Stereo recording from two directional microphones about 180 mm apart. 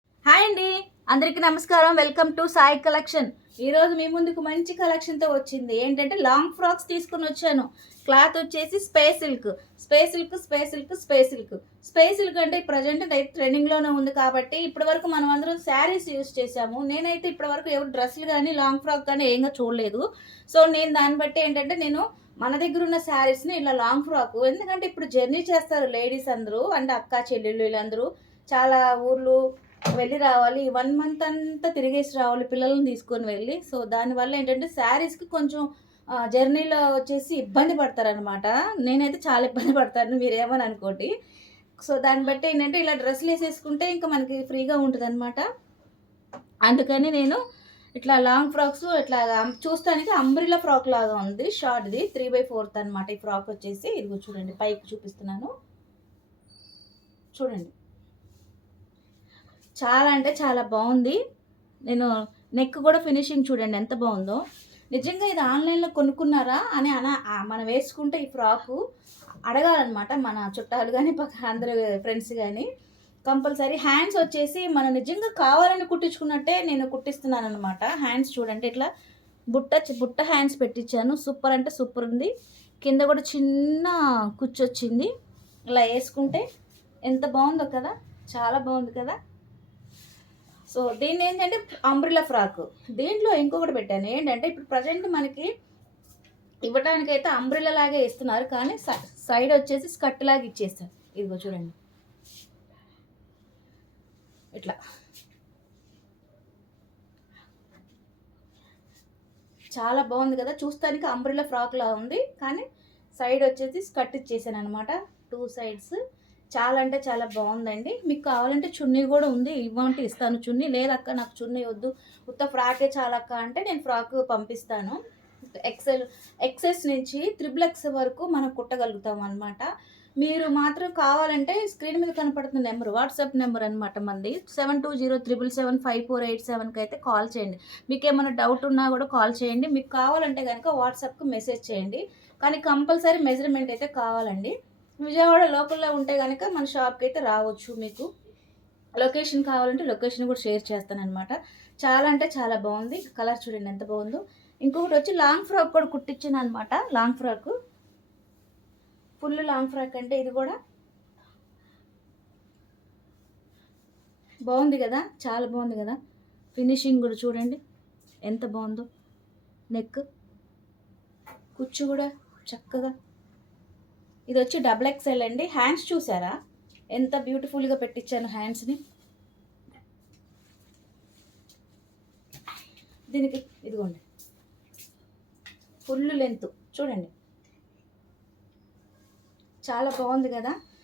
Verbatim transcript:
Hi అండి, అందరికీ నమస్కారం. Welcome to Sai collection. ఈరోజు మీ ముందుకు మంచి కలెక్షన్తో వచ్చింది. ఏంటంటే లాంగ్ ఫ్రాక్స్ తీసుకుని వచ్చాను. క్లాత్ వచ్చేసి space silk space silk space silk space silk space silk అంటే ప్రజెంట్ అయితే ట్రెండింగ్లోనే ఉంది కాబట్టి ఇప్పటి వరకు మనం అందరం శారీస్ యూజ్ చేసాము. నేనైతే ఇప్పటి వరకు ఎవరు డ్రెస్సులు కానీ లాంగ్ ఫ్రాక్ కానీ ఏంగా చూడలేదు. సో నేను దాన్ని బట్టి ఏంటంటే నేను మన దగ్గర ఉన్న శారీస్ని ఇలా లాంగ్ ఫ్రాక్, ఎందుకంటే ఇప్పుడు జర్నీ చేస్తారు లేడీస్ అందరూ, అంటే అక్క చెల్లెళ్ళు వీళ్ళందరూ చాలా ఊర్లు వెళ్ళి రావాలి, వన్ మంత్ అంతా తిరిగేసి రావాలి పిల్లలను తీసుకొని వెళ్ళి. సో దానివల్ల ఏంటంటే శారీస్కి కొంచెం జర్నీలో వచ్చేసి ఇబ్బంది పడతారనమాట. నేనైతే చాలా ఇబ్బంది పడతాను, మీరు ఏమని అనుకోండి. సో దాన్ని బట్టి ఏంటంటే ఇలా డ్రెస్సులు వేసేసుకుంటే ఇంకా మనకి ఫ్రీగా ఉంటుంది అనమాట. అందుకని నేను ఇట్లా లాంగ్ ఫ్రాక్స్ ఇట్లా చూస్తానికి అంబ్రిల్లా ఫ్రాక్ లాగా ఉంది. షార్ట్ది త్రీ బై ఫోర్త్ అనమాట ఈ ఫ్రాక్ వచ్చేసి. ఇదిగో చూడండి, పైకి చూపిస్తున్నాను చూడండి. చాలా అంటే చాలా బాగుంది. నేను నెక్ కూడా ఫినిషింగ్ చూడండి ఎంత బాగుందో. నిజంగా ఇది ఆన్లైన్లో కొనుక్కున్నారా అని అన మనం వేసుకుంటే ఈ ఫ్రాకు అడగాలన్నమాట మన చుట్టాలు కానీ పక్క అందరు ఫ్రెండ్స్ కానీ. కంపల్సరీ హ్యాండ్స్ వచ్చేసి మనం నిజంగా కావాలని కుట్టించుకున్నట్టే నేను కుట్టిస్తున్నాను అనమాట. హ్యాండ్స్ చూడండి, ఇట్లా బుట్ట బుట్ట హ్యాండ్స్ పెట్టించాను. సూపర్ అంటే సూపర్ ఉంది. కింద కూడా చిన్న కుచ్చొచ్చింది. ఇలా వేసుకుంటే ఎంత బాగుందో కదా, చాలా బాగుంది కదా. సో దీన్ని ఏంటంటే అంబ్రిల్లా ఫ్రాక్. దీంట్లో ఇంకొకటి పెట్టాను ఏంటంటే ఇప్పుడు ప్రజెంట్ మనకి ఇవ్వడానికైతే అంబ్రిల్లా లాగే ఇస్తున్నారు, కానీ సైడ్ వచ్చేసి స్కర్ట్ లాగా ఇచ్చేస్తారు. ఇదిగో చూడండి, ఇట్లా చాలా బాగుంది కదా. చూస్తానికి అంబ్రిల్లా ఫ్రాక్ లా ఉంది, కానీ సైడ్ వచ్చేసి స్కర్ట్ ఇచ్చేసాను అనమాట. టూ సైడ్స్ చాలా అంటే చాలా బాగుందండి. మీకు కావాలంటే చున్నీ కూడా ఉంది, ఇవ్వంటే ఇస్తాను చున్నీ. లేదక్క నాకు చున్నీ వద్దు, ఉత్త ఫ్రాకే చాలక్క అంటే నేను ఫ్రాక్ పంపిస్తాను. ఎక్సెల్ ఎక్సెస్ నుంచి త్రిబుల్ ఎక్స్ వరకు మనం కుట్టగలుగుతాం అనమాట. మీరు మాత్రం కావాలంటే స్క్రీన్ మీద కనపడుతున్న నెంబర్ వాట్సాప్ నెంబర్ అనమాట మంది, seven two zero triple seven five four eight సెవెన్కి అయితే కాల్ చేయండి. మీకు ఏమైనా డౌట్ ఉన్నా కూడా కాల్ చేయండి. మీకు కావాలంటే కనుక వాట్సాప్కి మెసేజ్ చేయండి, కానీ కంపల్సరీ మెజర్మెంట్ అయితే కావాలండి. విజయవాడ లోకల్లో ఉంటే కనుక మన షాప్కి అయితే రావచ్చు. మీకు లొకేషన్ కావాలంటే లొకేషన్ కూడా షేర్ చేస్తాను అనమాట. చాలా అంటే చాలా బాగుంది. కలర్ చూడండి ఎంత బాగుందో. ఇంకొకటి వచ్చి లాంగ్ ఫ్రాక్ కూడా కుట్టించాను అనమాట. Long frock full long frock అంటే ఇది కూడా బాగుంది కదా, చాలా బాగుంది కదా. ఫినిషింగ్ కూడా చూడండి ఎంత బాగుందో. నెక్ కుచ్చు కూడా చక్కగా. ఇది వచ్చి డబుల్ ఎక్స్ఎల్ అండి. హ్యాండ్స్ చూసారా ఎంత బ్యూటిఫుల్గా పెట్టించాను హ్యాండ్స్ని. దీనికి ఇదిగోండి ఫుల్ లెంత్ చూడండి, చాలా బాగుంది కదా.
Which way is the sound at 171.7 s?
25° left (ahead or behind).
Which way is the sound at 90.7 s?
25° left (ahead or behind).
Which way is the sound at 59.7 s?
25° left (ahead or behind).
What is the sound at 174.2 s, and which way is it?
Speech, 30° left (ahead or behind).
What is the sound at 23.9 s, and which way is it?
A woman's voice, 25° left (ahead or behind).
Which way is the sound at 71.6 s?
25° left (ahead or behind).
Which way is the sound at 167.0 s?
25° left (ahead or behind).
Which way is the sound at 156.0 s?
Centre (ahead or behind).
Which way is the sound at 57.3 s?
25° left (ahead or behind).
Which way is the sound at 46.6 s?
25° left (ahead or behind).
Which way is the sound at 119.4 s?
25° left (ahead or behind).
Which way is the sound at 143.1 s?
25° left (ahead or behind).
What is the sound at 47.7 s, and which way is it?
A woman's voice, 25° left (ahead or behind).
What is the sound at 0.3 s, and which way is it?
A woman's voice, 20° left (ahead or behind).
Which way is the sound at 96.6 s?
25° left (ahead or behind).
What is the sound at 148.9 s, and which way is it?
Speech, 25° left (ahead or behind).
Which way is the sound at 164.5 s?
25° left (ahead or behind).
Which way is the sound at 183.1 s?
25° left (ahead or behind).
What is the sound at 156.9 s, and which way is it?
Speech, 15° left (ahead or behind).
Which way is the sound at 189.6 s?
20° left (ahead or behind).